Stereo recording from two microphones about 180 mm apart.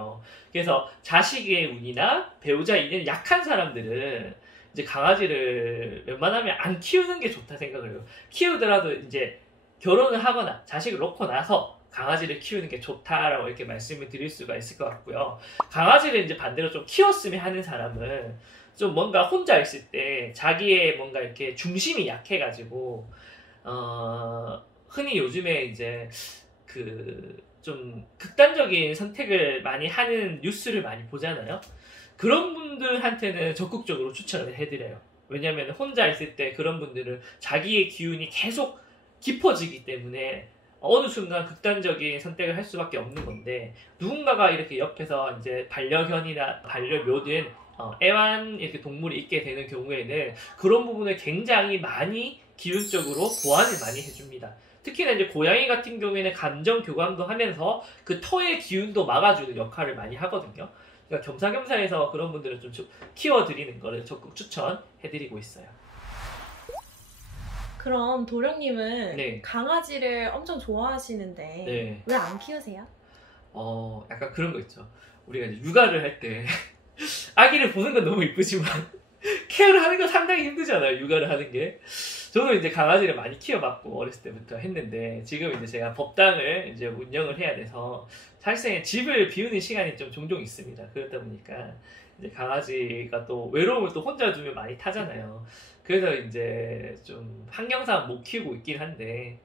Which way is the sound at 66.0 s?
Centre (ahead or behind).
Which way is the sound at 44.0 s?
Centre (ahead or behind).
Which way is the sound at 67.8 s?
70° right (ahead or behind).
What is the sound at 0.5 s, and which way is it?
Speech, centre (ahead or behind).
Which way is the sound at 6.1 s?
Centre (ahead or behind).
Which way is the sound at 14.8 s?
Centre (ahead or behind).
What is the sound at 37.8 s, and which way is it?
A man's voice, centre (ahead or behind).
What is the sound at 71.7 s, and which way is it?
Speech, centre (ahead or behind).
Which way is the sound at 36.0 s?
Centre (ahead or behind).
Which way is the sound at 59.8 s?
Centre (ahead or behind).